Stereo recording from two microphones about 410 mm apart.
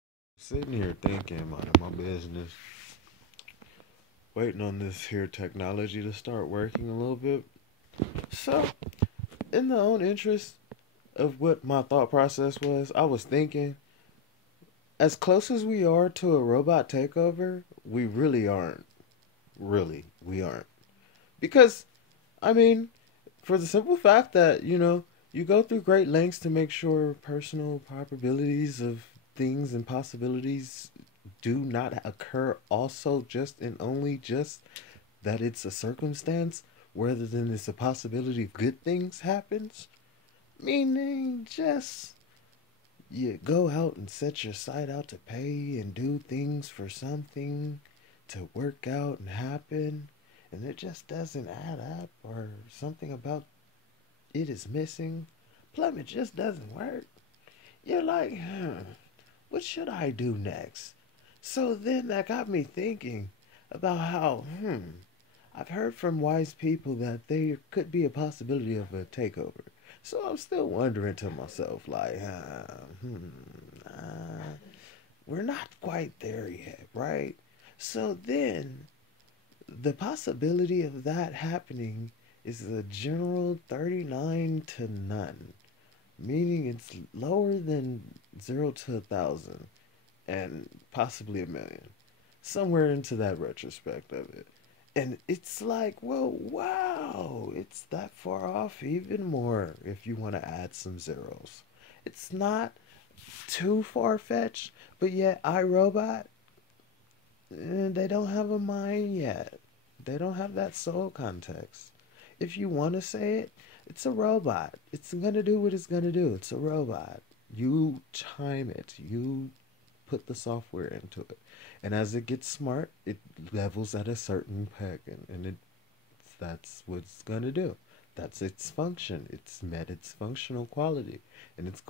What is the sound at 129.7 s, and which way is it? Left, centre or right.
Speech, left.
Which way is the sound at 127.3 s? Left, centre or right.
Left.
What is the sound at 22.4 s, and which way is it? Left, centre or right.
Speech, left.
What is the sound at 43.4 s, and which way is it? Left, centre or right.
Speech, left.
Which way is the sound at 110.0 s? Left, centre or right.
Left.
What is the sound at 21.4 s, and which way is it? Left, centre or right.
Speech, left.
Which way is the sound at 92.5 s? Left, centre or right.
Left.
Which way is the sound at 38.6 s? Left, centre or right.
Left.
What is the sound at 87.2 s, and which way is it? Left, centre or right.
Speech, left.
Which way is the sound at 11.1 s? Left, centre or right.
Left.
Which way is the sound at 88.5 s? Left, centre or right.
Left.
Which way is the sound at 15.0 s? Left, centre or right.
Left.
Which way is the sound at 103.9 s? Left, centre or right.
Left.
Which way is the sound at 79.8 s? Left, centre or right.
Left.